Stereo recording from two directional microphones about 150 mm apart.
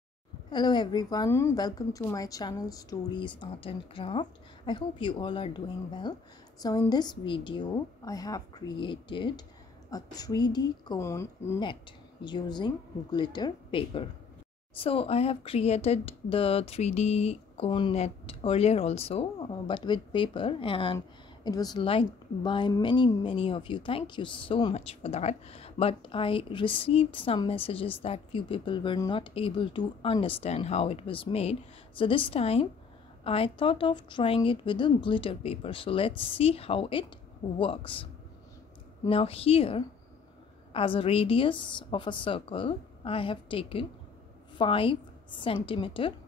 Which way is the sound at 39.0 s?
40° left (ahead or behind).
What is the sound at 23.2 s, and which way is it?
Speech, 35° left (ahead or behind).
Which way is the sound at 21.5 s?
25° left (ahead or behind).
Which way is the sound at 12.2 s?
30° left (ahead or behind).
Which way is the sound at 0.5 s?
30° left (ahead or behind).